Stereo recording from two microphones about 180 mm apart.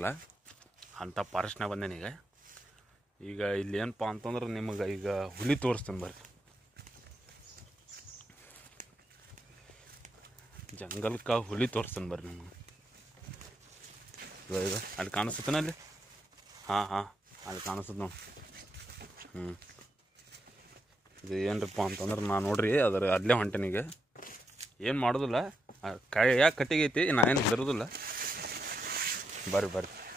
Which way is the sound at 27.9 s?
55° right (ahead or behind).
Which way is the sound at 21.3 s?
Centre (ahead or behind).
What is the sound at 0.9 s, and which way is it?
Speech, centre (ahead or behind).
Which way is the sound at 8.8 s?
45° right (ahead or behind).